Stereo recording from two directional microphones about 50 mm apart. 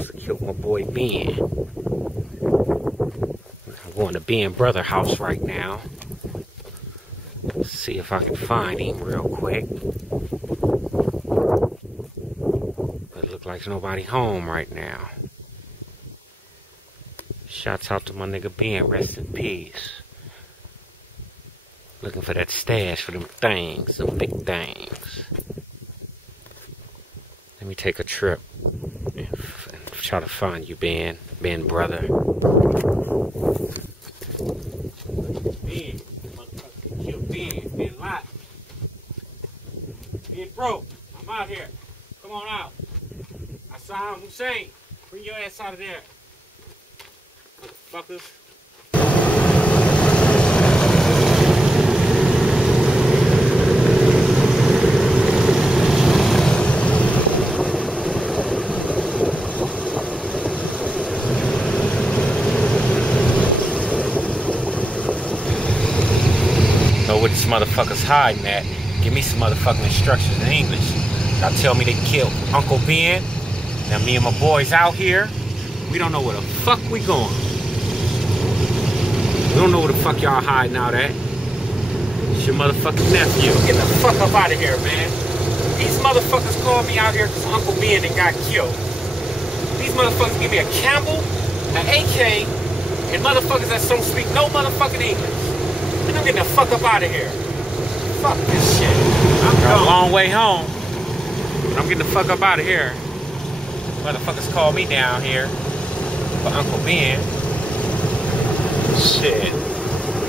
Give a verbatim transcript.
Killed my boy Ben. I'm going to Ben brother house right now. See if I can find him real quick. But it looks like there's nobody home right now. Shouts out to my nigga Ben, rest in peace. Looking for that stash for them things, some big things. Let me take a trip and try to find you, Ben, Ben brother. Ben, motherfucker, kill Ben, Ben Lot. Ben bro, I'm out here. Come on out. I saw him, Hussein. Bring your ass out of there. Motherfuckers. Where this motherfucker's hiding at. Give me some motherfucking instructions in English. Y'all tell me they killed Uncle Ben. Now me and my boys out here. We don't know where the fuck we going. We don't know where the fuck y'all hiding out at. It's your motherfucking nephew. Get the fuck up out of here, man. These motherfuckers called me out here because Uncle Ben and got killed. These motherfuckers give me a Campbell, an A K, and motherfuckers that don't speak no motherfucking English. And I'm getting the fuck up out of here. Fuck this shit. I'm going a long way home. I'm getting the fuck up out of here. Motherfuckers call me down here for Uncle Ben. Shit.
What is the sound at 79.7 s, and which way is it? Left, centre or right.
Speech, centre.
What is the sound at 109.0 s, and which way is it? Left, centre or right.
Speech, centre.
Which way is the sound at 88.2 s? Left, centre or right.
Centre.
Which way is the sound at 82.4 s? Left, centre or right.
Centre.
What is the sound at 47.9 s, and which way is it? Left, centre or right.
Speech, centre.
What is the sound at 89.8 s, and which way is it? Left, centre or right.
Speech, centre.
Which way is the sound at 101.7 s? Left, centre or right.
Centre.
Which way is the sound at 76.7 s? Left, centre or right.
Centre.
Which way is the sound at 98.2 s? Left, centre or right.
Centre.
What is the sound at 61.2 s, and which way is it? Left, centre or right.
Vehicle, centre.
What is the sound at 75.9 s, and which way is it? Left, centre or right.
Speech, centre.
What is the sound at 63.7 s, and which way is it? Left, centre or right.
Boat, centre.